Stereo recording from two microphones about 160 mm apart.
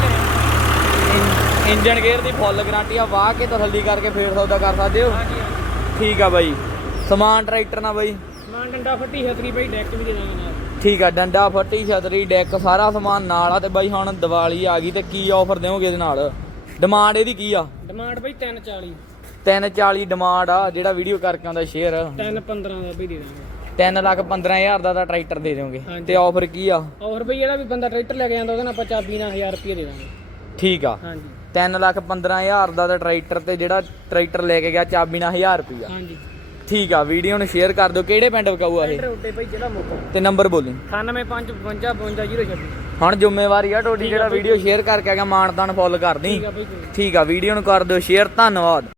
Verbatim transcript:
Engine gear ਦੀ full guarantee ਆ, ਵਾਹ ਕੇ ਤਸੱਲੀ ਕਰਕੇ ਫੇਰ ਸੌਦਾ ਕਰ ਸਕਦੇ ਹੋ। ਠੀਕ ਆ ਬਾਈ। ਸਮਾਨ ਟਰੈਕਟਰ ਨਾਲ ਬਾਈ ਸਮਾਨ ਡੰਡਾ ਫੱਟੀ ਛਤਰੀ ਬਾਈ ਡੈਕ ਵੀ ਦੇ ਦਾਂਗੇ ਨਾਲ। ਠੀਕ ਆ, ਡੰਡਾ ਫੱਟੀ ਛਤਰੀ ਡੈਕ ਸਾਰਾ ਸਮਾਨ ਨਾਲ ਆ। ਤੇ ਬਾਈ ਹੁਣ ਦੀਵਾਲੀ ਆ ਗਈ ਤੇ ਕੀ ਆਫਰ ਦੇਵੋਗੇ ਇਹਦੇ ਨਾਲ? ਡਿਮਾਂਡ ਇਹਦੀ ਕੀ ਆ? ਡਿਮਾਂਡ ਬਾਈ ਤਿੰਨ ਚਾਲੀ ਤਿੰਨ ਚਾਲੀ ਡਿਮਾਂਡ ਆ। ਜਿਹੜਾ ਵੀਡੀਓ ਕਰਕੇ ਆਉਂਦਾ ਸ਼ੇਅਰ ਤਿੰਨ ਪੰਦਰਾਂ ਦਾ ਵੀ ਦੇ ਦਾਂਗੇ। ਤਿੰਨ ਲੱਖ ਪੰਦਰਾਂ ਹਜ਼ਾਰ ਦਾ ਤਾਂ ਟਰੈਕਟਰ ਦੇ ਦਿਓਗੇ। ਤੇ ਆਫਰ ਕੀ ਆ? ਆਫਰ ਬਈ ਜਿਹੜਾ ਵੀ ਬੰਦਾ ਟਰੈਕਟਰ ਲੈ ਕੇ ਜਾਂਦਾ ਉਹਦੇ ਨਾਲ ਆਪਾਂ ਚਾਬੀ ਨਾਲ ਹਜ਼ਾਰ ਰੁਪਏ ਦੇ ਦਾਂਗੇ। ਠੀਕ ਆ। ਹਾਂਜੀ, ਤਿੰਨ ਲੱਖ ਪੰਦਰਾਂ ਹਜ਼ਾਰ ਦਾ ਤਾਂ ਟਰੈਕਟਰ ਤੇ ਜਿਹੜਾ ਟਰੈਕਟਰ ਲੈ ਕੇ ਗਿਆ ਚਾਬੀ ਨਾਲ ਹਜ਼ਾਰ ਰੁਪਈਆ। ਹਾਂਜੀ ਠੀਕ ਆ। ਵੀਡੀਓ ਨੂੰ ਸ਼ੇਅਰ ਕਰ ਦਿਓ। ਕਿਹੜੇ ਪਿੰਡ ਵਿਕਾਊ ਆ ਇਹ? ਤੇ ਨੰਬਰ ਬੋਲੀ ਅਠਾਨਵੇਂ ਪੰਜ ਬਵੰਜਾ ਬਵੰਜਾ ਜ਼ੀਰੋ ਛੱਬੀ। ਹੁਣ ਜ਼ਿੰਮੇਵਾਰੀ ਆ ਤੁਹਾਡੀ, ਜਿਹੜਾ ਵੀਡੀਓ ਸ਼ੇਅਰ ਕਰਕੇ ਗਿਆ ਮਾਨਤਾਨ ਫੁੱਲ ਕਰ ਦੀ। ਠੀਕ ਆ। ਵੀਡੀਓ ਨੂੰ ਕਰ ਦਿਓ ਸ਼ੇਅਰ। ਧੰਨਵਾਦ।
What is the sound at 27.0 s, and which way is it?
A man's voice, 40° left (ahead or behind).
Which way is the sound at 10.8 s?
15° left (ahead or behind).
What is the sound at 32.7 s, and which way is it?
A man's voice, 20° left (ahead or behind).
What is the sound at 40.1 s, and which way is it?
A man's voice, 25° left (ahead or behind).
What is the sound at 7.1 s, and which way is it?
Speech, 25° left (ahead or behind).